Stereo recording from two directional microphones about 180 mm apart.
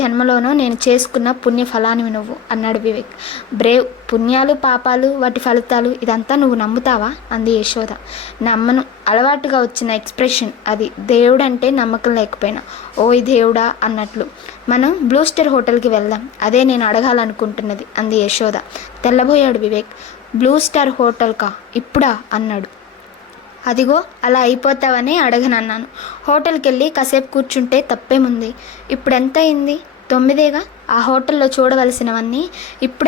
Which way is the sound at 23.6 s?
40° left (ahead or behind).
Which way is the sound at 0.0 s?
35° left (ahead or behind).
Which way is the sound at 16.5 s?
35° left (ahead or behind).